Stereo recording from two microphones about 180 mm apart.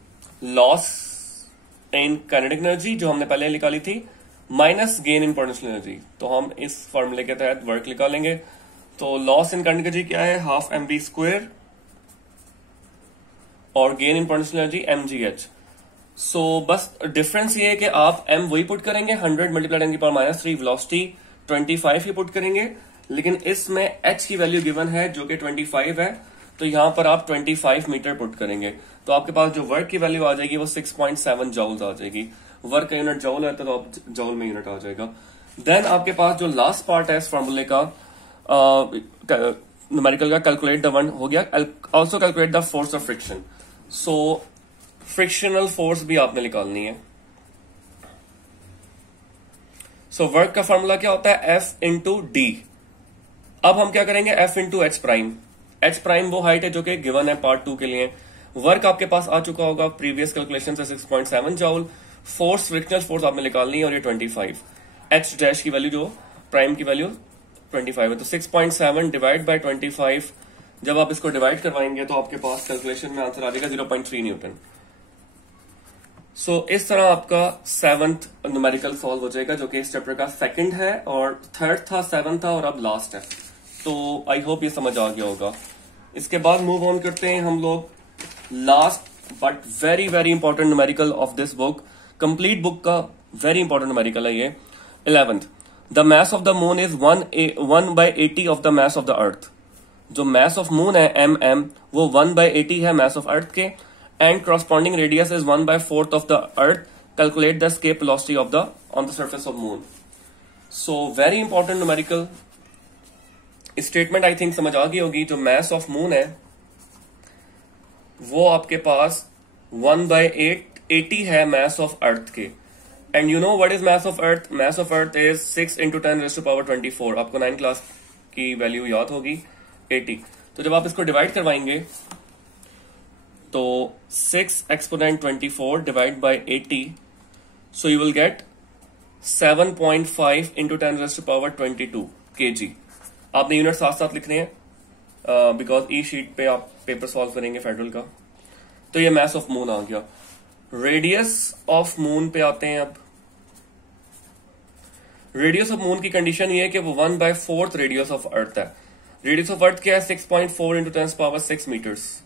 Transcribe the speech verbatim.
Loss in kinetic energy जो हमने पहले निकाली थी minus gain in potential energy. तो हम इस फॉर्मूले के तहत वर्क निकालेंगे। तो लॉस इन काइनेटिक एनर्जी क्या है, हाफ एम बी स्क्वायर, और gain in potential energy M G H. सो बस डिफरेंस ये है कि आप एम वही पुट करेंगे, हंड्रेड मल्टीप्लाई टेन की power minus three, velocity twenty five ही पुट करेंगे, लेकिन इसमें एच की वैल्यू गिवन है जो कि ट्वेंटी फाइव है, तो यहां पर आप ट्वेंटी फाइव मीटर पुट करेंगे। तो आपके पास जो वर्क की वैल्यू आ जाएगी वो सिक्स पॉइंट सेवन जॉल्स आ जाएगी। वर्क का यूनिट जॉल है तो आप जॉल में यूनिट आ जाएगा। देन आपके पास जो लास्ट पार्ट है इस फॉर्मूले का न्यूमेरिकल का, कैलकुलेट द वन हो गया, also calculate the force of friction. So frictional force भी आपने निकालनी है। सो so, वर्क का फॉर्मूला क्या होता है, एफ इंटू डी। अब हम क्या करेंगे, F into H prime. H prime वो हाइट है जो कि गिवन है पार्ट टू के लिए। वर्क आपके पास आ चुका होगा प्रीवियस कैलकुलेशन से six point seven जॉल। Force frictional force आपने निकालनी है और ये ट्वेंटी फाइव। एच डैश की वैल्यू जो प्राइम की वैल्यू ट्वेंटी फाइव है, तो six point seven divide by twenty five, जब आप इसको डिवाइड करवाएंगे तो आपके पास कैलकुलेशन में आंसर आ जाएगा जीरो पॉइंट थ्री न्यूटन। सो so, इस तरह आपका सेवंथ न्यूमेरिकल सॉल्व हो जाएगा जो कि इस चैप्टर का सेकंड है, और थर्ड था, सेवंथ था, और अब लास्ट है। तो आई होप ये समझ आ गया होगा। इसके बाद मूव ऑन करते हैं हम लोग last but very very important numerical of this book. Complete book का वेरी इंपॉर्टेंट न्यूमेरिकल है ये। Eleventh, the mass of the moon is one one by eighty of the mass of the earth. जो mass of moon है M M वो one by eighty है mass of earth के, and corresponding radius is one by fourth of the earth. Calculate the escape velocity of the on the surface of moon. So very important numerical statement I think समझ आ गई होगी। जो mass of moon है वो आपके पास one by eight eighty है mass of earth के, and you know what is mass of earth? Mass of earth is six into ten raised to power twenty-four। आपको नाइन क्लास की value याद होगी, eighty। तो जब आप इसको डिवाइड करवाएंगे तो six exponent twenty four divide by eighty, so you will get seven point five into ten raised to power twenty two KG. आपने यूनिट साथ साथ लिखने हैं बिकॉज ई शीट पे आप पेपर सॉल्व करेंगे फेडरल का। तो ये मास ऑफ मून आ गया। रेडियस ऑफ मून पे आते हैं। अब रेडियस ऑफ मून की कंडीशन ये है कि वो one by fourth radius of earth है। रेडियस ऑफ अर्थ क्या है, six point four into ten power six metres.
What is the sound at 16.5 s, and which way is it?
Speech, 35° right (ahead or behind).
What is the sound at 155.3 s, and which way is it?
Speech, 45° right (ahead or behind).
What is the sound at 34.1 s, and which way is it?
Speech, 30° right (ahead or behind).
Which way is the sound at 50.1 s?
45° right (ahead or behind).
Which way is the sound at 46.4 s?
45° right (ahead or behind).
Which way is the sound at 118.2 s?
50° right (ahead or behind).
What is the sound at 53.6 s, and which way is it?
Speech, 45° right (ahead or behind).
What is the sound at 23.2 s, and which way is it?
Speech, 25° right (ahead or behind).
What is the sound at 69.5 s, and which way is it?
Speech, 40° right (ahead or behind).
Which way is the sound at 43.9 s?
35° right (ahead or behind).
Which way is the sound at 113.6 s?
45° right (ahead or behind).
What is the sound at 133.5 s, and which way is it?
Speech, 35° right (ahead or behind).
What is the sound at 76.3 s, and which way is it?
Speech, 45° right (ahead or behind).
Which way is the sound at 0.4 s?
40° right (ahead or behind).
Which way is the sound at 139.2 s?
45° right (ahead or behind).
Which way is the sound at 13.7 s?
40° right (ahead or behind).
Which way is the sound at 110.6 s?
30° right (ahead or behind).